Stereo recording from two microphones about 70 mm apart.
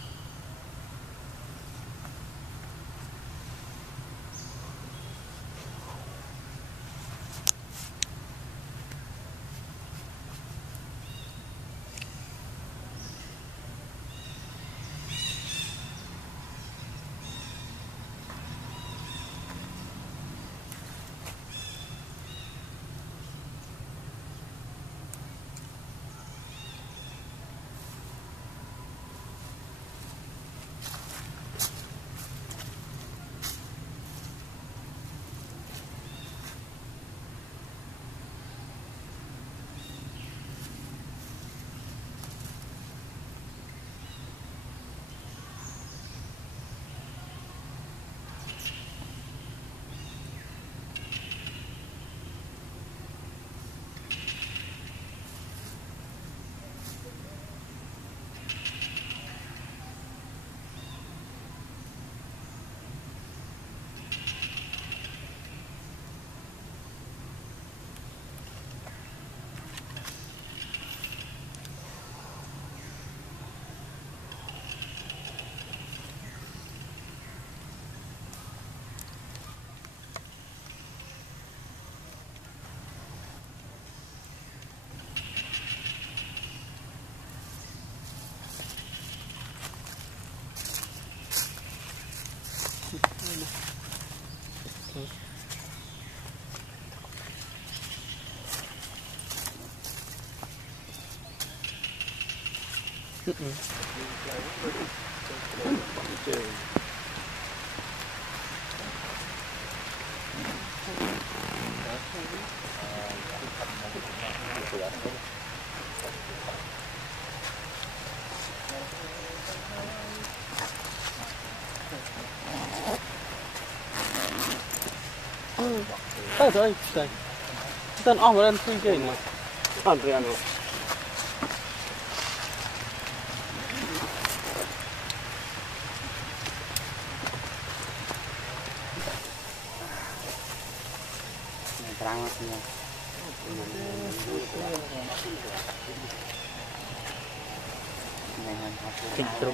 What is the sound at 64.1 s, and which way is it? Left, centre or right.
Vehicle, right.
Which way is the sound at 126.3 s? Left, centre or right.
Centre.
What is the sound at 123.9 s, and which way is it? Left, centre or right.
Zipper, centre.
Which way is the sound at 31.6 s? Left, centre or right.
Right.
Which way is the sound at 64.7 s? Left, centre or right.
Right.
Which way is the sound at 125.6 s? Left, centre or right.
Left.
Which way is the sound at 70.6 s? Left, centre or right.
Right.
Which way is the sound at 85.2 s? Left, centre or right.
Right.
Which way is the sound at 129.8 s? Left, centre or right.
Right.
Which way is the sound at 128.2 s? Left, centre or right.
Centre.